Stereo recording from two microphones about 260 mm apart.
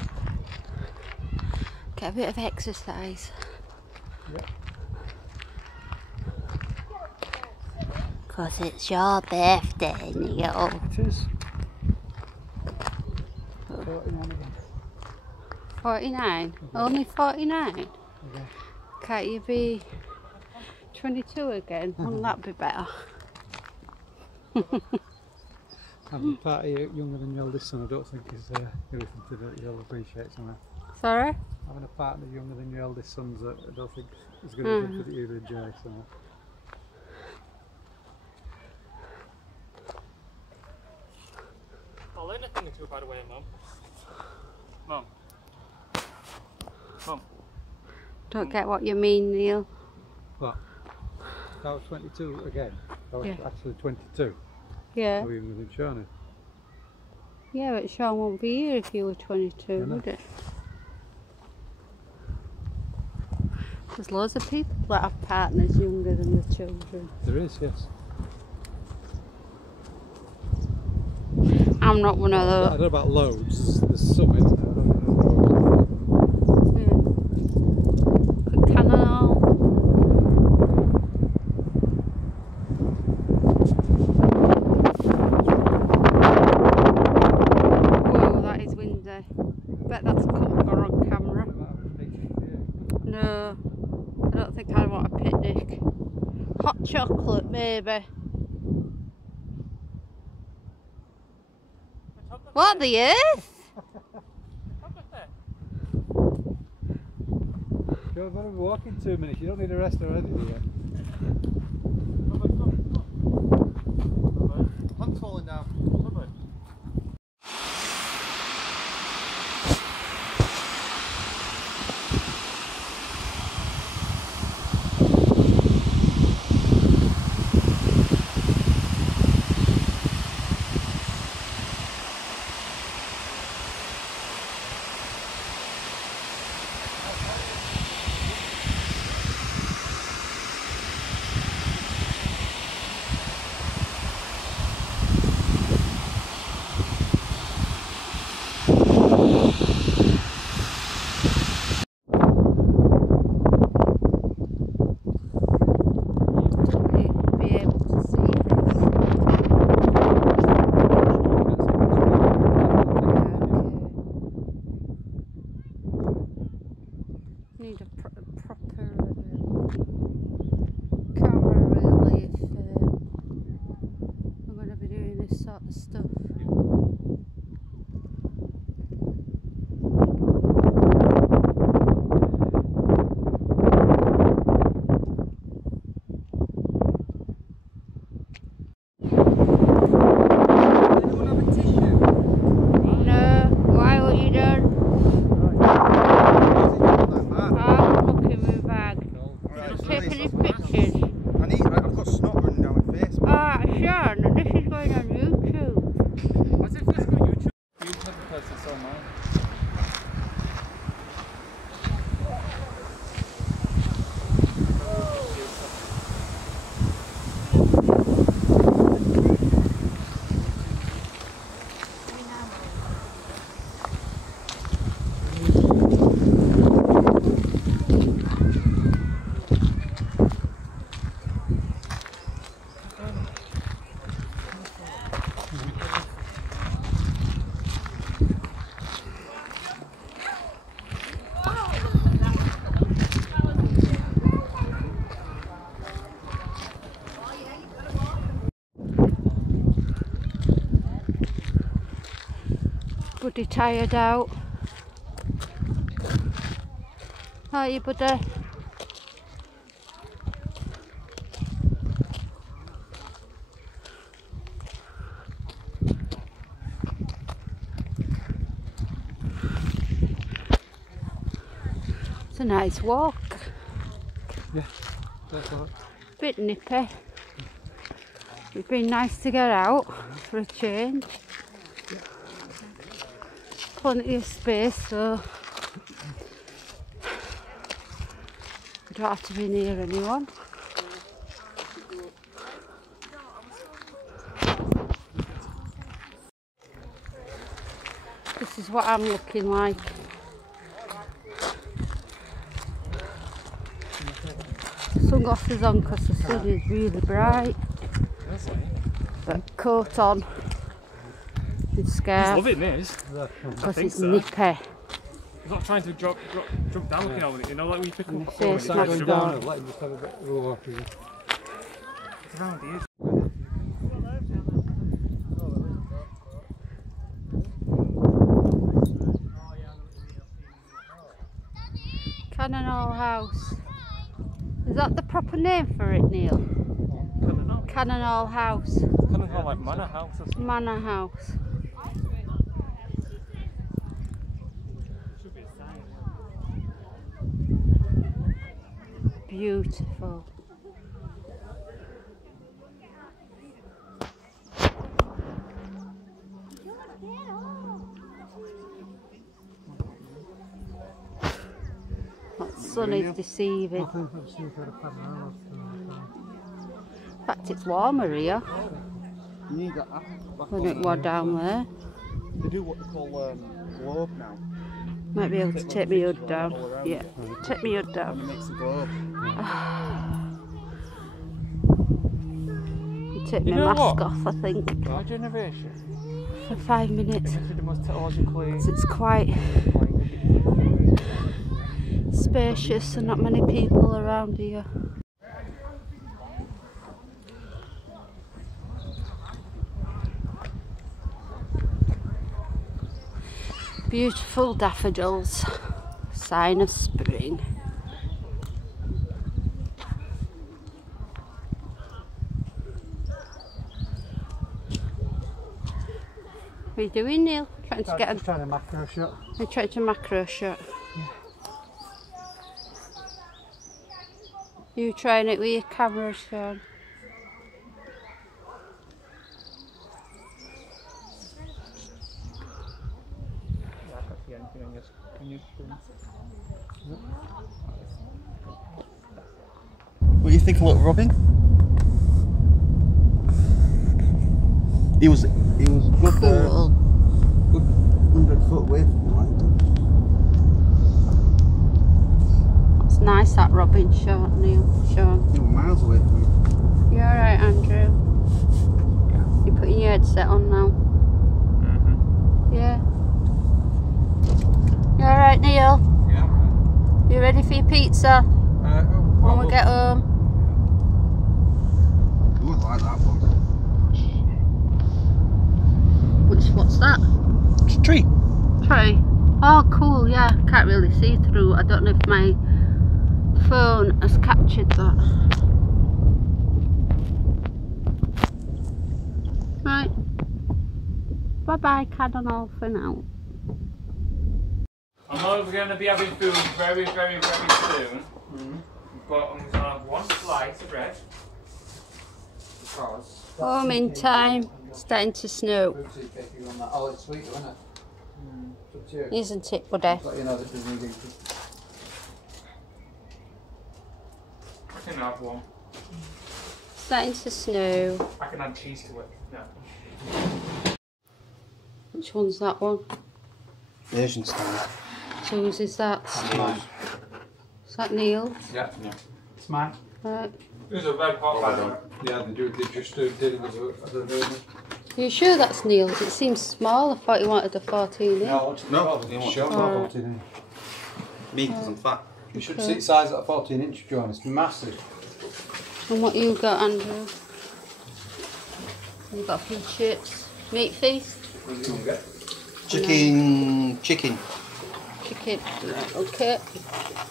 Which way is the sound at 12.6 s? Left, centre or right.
Centre.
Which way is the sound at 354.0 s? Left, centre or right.
Centre.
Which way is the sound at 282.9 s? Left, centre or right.
Centre.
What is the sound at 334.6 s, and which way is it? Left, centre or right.
Speech, centre.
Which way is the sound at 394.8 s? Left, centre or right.
Centre.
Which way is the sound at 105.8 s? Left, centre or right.
Centre.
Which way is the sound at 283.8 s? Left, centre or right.
Centre.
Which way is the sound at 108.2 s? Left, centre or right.
Left.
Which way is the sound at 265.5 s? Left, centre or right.
Centre.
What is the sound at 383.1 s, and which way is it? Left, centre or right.
A child's voice, centre.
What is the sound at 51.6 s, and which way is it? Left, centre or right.
Speech, left.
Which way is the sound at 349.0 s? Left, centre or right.
Centre.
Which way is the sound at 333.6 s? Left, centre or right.
Left.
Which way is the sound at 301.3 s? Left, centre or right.
Centre.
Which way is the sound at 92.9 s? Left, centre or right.
Centre.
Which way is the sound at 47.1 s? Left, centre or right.
Centre.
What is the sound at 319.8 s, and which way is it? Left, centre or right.
Speech, left.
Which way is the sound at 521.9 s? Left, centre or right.
Centre.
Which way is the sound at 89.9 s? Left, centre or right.
Centre.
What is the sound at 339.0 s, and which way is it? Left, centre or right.
Speech, centre.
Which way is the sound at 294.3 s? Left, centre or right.
Centre.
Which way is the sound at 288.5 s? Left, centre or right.
Centre.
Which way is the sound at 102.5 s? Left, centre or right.
Centre.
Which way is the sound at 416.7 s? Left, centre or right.
Centre.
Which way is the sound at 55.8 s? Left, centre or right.
Left.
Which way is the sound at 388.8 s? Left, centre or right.
Centre.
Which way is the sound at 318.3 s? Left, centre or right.
Centre.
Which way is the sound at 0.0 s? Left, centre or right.
Centre.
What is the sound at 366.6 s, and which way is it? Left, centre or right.
Speech, centre.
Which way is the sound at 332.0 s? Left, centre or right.
Centre.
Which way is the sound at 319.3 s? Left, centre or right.
Left.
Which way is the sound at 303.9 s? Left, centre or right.
Right.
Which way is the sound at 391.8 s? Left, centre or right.
Centre.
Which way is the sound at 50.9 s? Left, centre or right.
Centre.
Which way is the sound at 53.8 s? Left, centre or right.
Left.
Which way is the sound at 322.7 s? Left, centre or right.
Centre.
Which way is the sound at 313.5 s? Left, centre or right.
Centre.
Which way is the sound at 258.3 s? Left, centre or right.
Left.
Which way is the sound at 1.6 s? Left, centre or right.
Centre.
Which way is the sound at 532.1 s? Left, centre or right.
Centre.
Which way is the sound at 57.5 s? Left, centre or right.
Centre.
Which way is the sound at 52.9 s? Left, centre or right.
Centre.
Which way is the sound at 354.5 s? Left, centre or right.
Centre.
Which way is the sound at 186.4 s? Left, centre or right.
Centre.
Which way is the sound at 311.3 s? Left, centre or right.
Centre.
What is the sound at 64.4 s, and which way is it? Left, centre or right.
Speech, centre.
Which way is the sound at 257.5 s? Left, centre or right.
Centre.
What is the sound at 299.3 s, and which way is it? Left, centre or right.
Speech, centre.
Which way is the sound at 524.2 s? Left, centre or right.
Centre.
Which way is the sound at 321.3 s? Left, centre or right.
Centre.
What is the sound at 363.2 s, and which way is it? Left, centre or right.
Speech, centre.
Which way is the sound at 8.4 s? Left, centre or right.
Centre.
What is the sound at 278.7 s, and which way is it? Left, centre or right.
Speech, centre.